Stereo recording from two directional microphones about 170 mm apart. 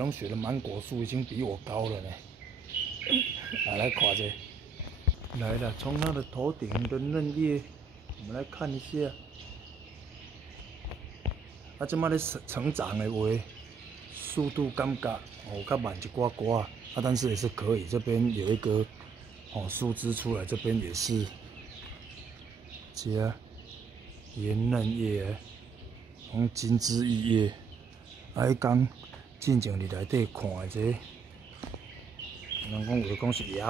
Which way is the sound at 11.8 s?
15° right (ahead or behind).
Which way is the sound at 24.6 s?
5° right (ahead or behind).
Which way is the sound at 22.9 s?
20° right (ahead or behind).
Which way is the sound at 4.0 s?
15° right (ahead or behind).